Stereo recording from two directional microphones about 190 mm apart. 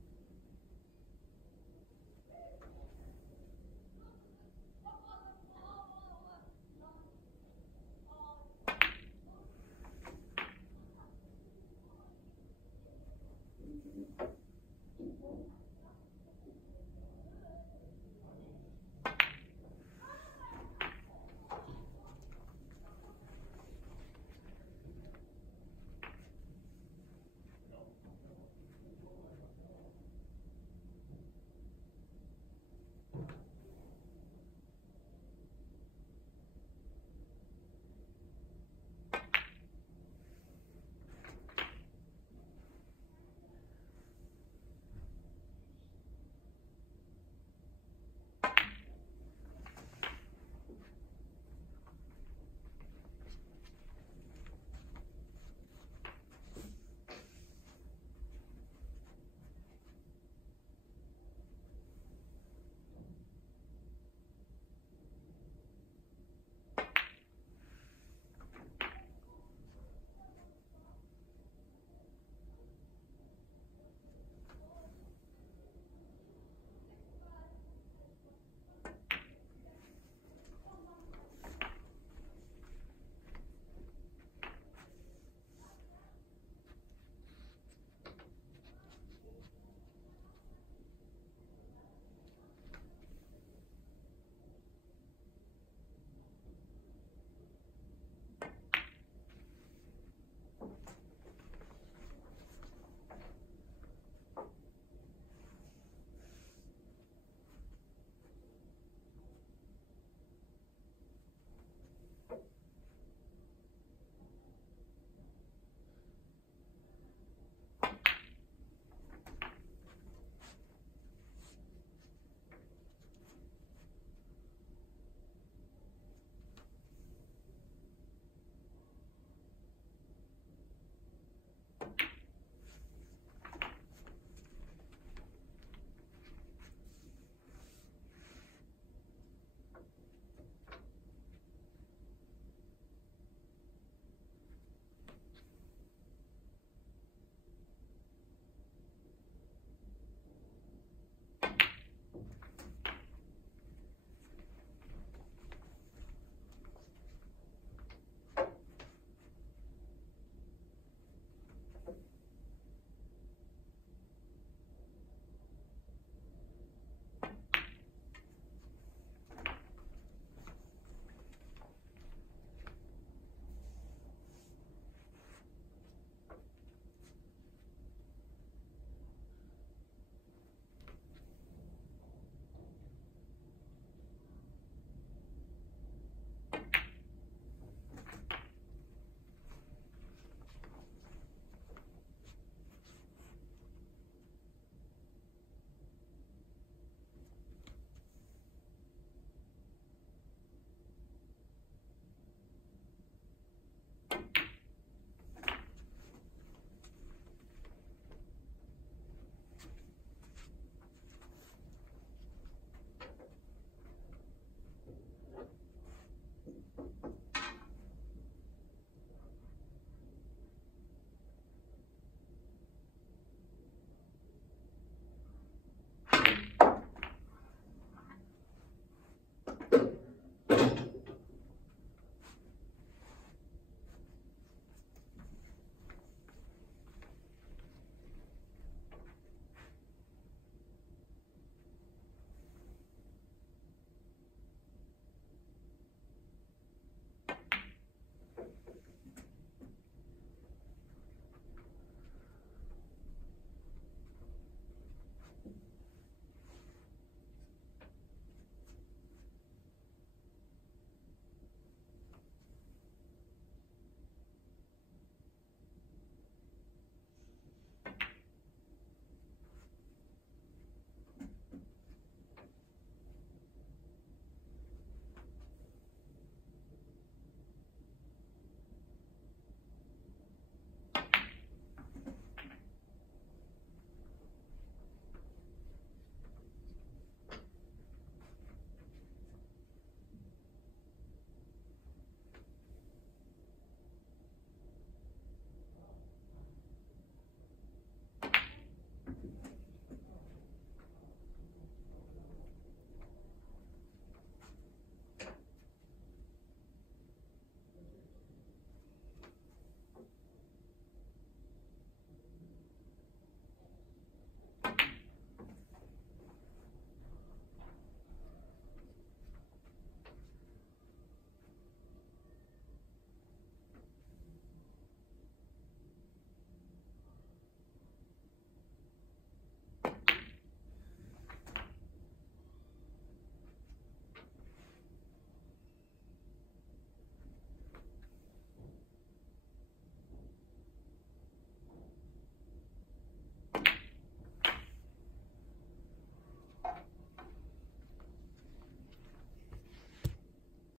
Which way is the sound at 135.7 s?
15° right (ahead or behind).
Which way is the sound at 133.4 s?
15° right (ahead or behind).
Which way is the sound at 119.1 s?
15° right (ahead or behind).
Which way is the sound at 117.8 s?
5° left (ahead or behind).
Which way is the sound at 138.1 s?
15° right (ahead or behind).